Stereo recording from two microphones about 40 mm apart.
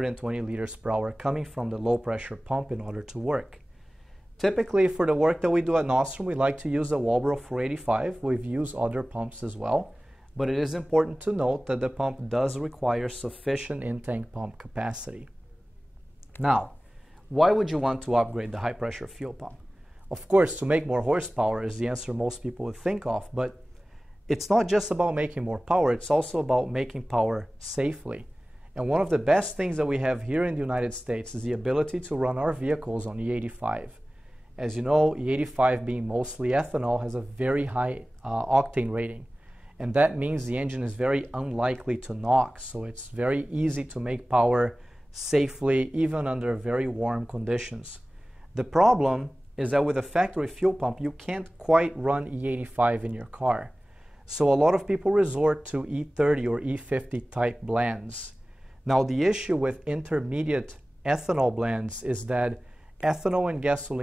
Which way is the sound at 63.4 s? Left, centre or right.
Right.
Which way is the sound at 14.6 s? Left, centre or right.
Right.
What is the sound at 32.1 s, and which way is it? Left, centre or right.
Speech, right.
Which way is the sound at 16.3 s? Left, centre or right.
Left.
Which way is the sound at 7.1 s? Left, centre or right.
Centre.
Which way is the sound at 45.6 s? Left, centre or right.
Right.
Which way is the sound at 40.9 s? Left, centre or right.
Right.